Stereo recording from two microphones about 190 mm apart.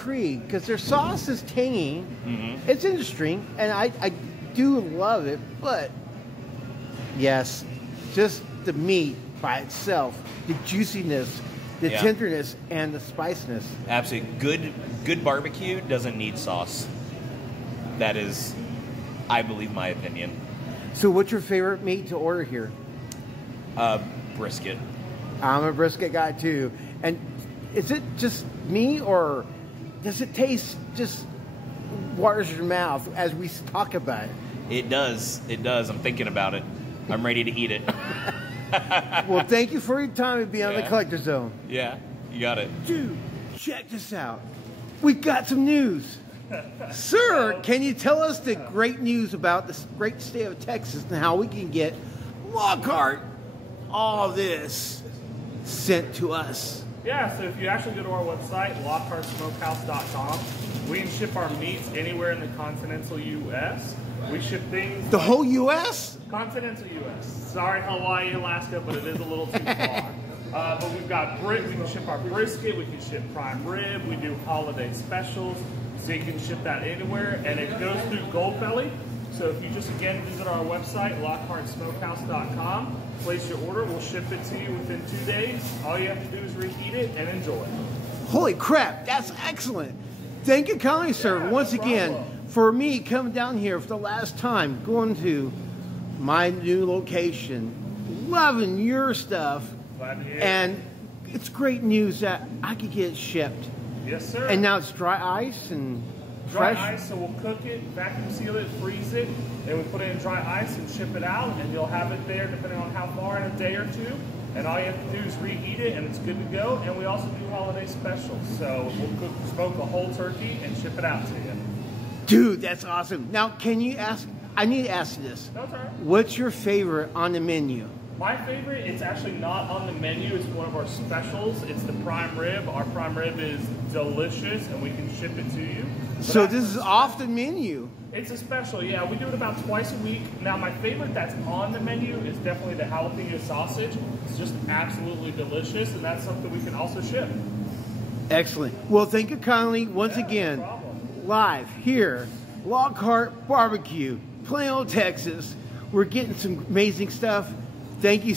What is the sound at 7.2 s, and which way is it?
Speech, 5° left (ahead or behind).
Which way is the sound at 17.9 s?
Centre (ahead or behind).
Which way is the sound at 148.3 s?
5° left (ahead or behind).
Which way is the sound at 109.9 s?
15° left (ahead or behind).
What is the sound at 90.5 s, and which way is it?
Speech, centre (ahead or behind).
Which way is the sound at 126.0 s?
5° left (ahead or behind).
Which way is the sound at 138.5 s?
20° left (ahead or behind).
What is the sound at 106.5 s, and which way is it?
Speech, 10° left (ahead or behind).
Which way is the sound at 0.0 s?
5° left (ahead or behind).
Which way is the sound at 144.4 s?
25° left (ahead or behind).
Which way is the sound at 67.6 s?
15° left (ahead or behind).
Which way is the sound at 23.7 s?
Centre (ahead or behind).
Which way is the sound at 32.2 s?
10° left (ahead or behind).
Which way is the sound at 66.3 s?
15° left (ahead or behind).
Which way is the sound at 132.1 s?
Centre (ahead or behind).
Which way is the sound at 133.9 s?
10° left (ahead or behind).